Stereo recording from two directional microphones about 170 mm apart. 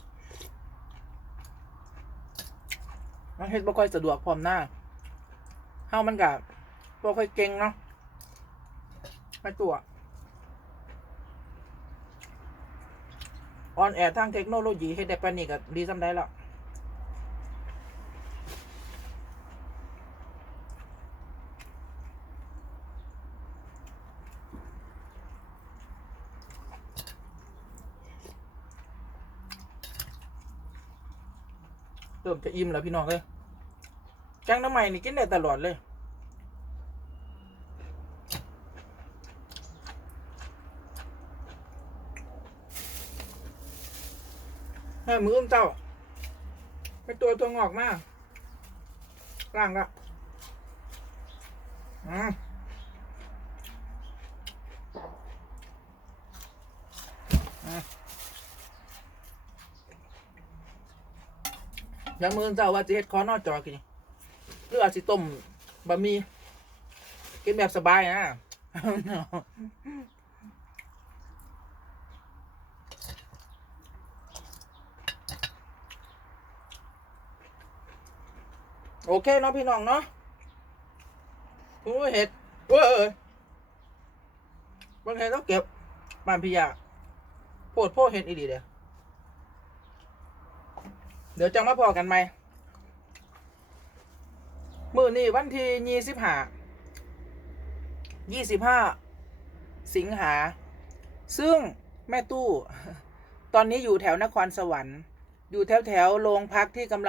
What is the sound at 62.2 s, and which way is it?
Speech, 5° right (ahead or behind).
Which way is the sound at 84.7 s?
Centre (ahead or behind).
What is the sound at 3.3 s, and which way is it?
Speech, 10° right (ahead or behind).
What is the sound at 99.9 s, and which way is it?
Speech, 5° right (ahead or behind).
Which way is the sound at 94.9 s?
10° right (ahead or behind).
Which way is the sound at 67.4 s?
5° right (ahead or behind).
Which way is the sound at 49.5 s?
5° right (ahead or behind).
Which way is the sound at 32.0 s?
15° right (ahead or behind).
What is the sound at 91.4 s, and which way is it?
Speech, centre (ahead or behind).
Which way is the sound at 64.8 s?
5° right (ahead or behind).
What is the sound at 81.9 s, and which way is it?
Speech, centre (ahead or behind).